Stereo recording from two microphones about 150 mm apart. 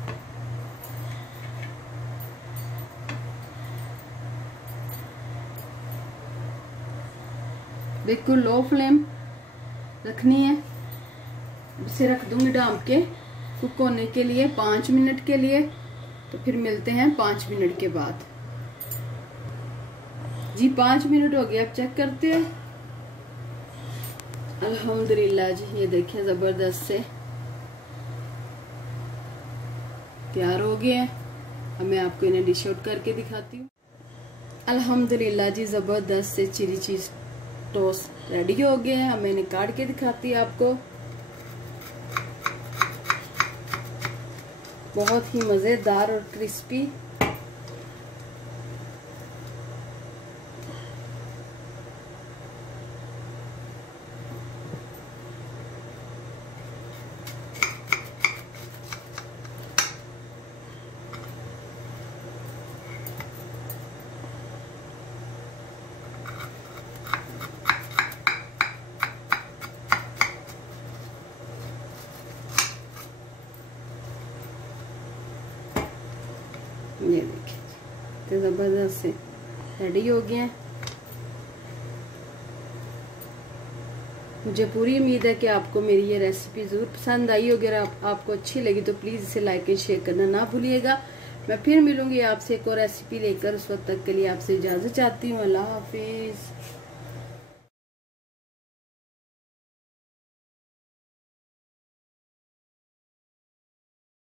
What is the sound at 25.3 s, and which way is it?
Speech, 80° right.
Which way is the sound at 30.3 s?
75° right (ahead or behind).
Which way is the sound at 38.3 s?
65° right (ahead or behind).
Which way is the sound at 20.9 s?
90° right.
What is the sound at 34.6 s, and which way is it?
A woman's voice, 70° right (ahead or behind).